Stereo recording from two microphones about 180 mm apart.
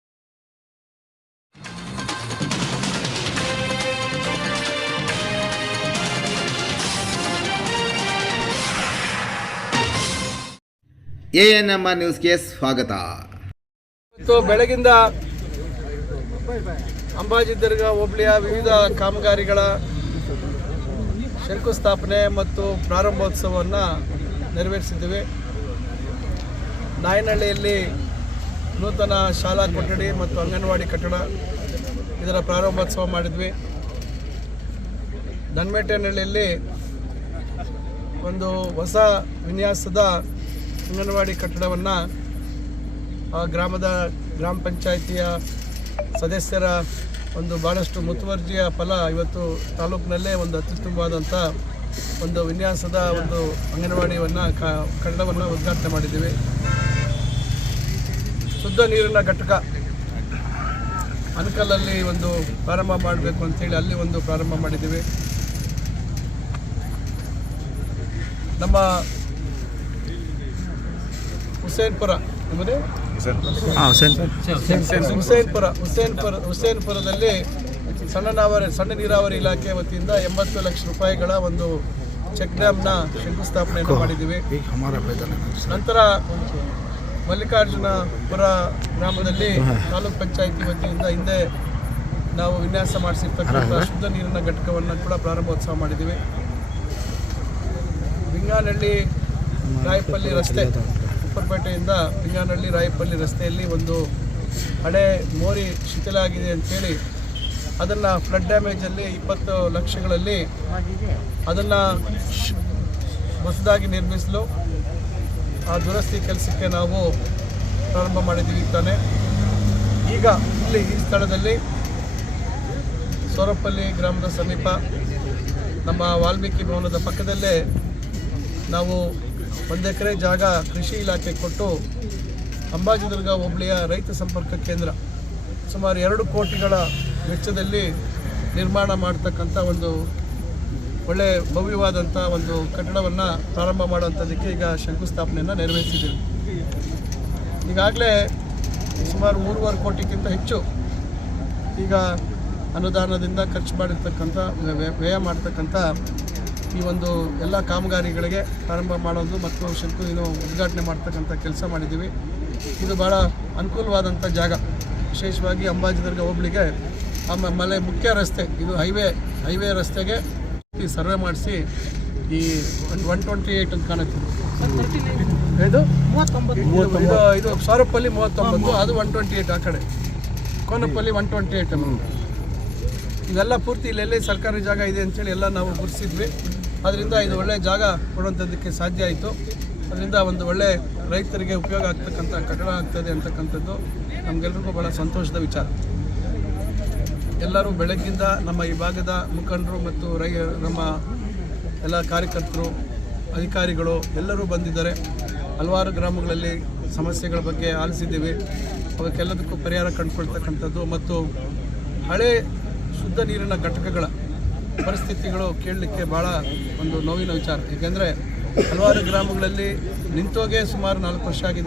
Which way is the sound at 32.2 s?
5° right (ahead or behind).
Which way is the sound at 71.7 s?
Centre (ahead or behind).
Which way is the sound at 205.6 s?
Centre (ahead or behind).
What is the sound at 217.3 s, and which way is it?
Speech, centre (ahead or behind).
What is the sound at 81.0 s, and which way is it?
Speech, 5° right (ahead or behind).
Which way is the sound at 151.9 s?
Centre (ahead or behind).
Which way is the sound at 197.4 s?
5° right (ahead or behind).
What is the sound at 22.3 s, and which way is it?
Speech, 5° right (ahead or behind).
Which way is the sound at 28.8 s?
5° right (ahead or behind).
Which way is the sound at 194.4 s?
5° right (ahead or behind).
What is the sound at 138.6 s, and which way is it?
Speech, 5° right (ahead or behind).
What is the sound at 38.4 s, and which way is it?
Speech, 20° right (ahead or behind).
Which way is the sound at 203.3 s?
Centre (ahead or behind).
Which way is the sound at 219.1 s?
5° right (ahead or behind).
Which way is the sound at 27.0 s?
5° right (ahead or behind).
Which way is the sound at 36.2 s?
20° right (ahead or behind).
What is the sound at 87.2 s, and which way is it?
Speech, 10° right (ahead or behind).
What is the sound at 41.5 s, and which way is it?
Speech, 5° right (ahead or behind).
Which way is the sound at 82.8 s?
10° right (ahead or behind).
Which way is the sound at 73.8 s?
10° right (ahead or behind).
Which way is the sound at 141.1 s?
Centre (ahead or behind).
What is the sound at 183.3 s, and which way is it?
Speech, centre (ahead or behind).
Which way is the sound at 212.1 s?
Centre (ahead or behind).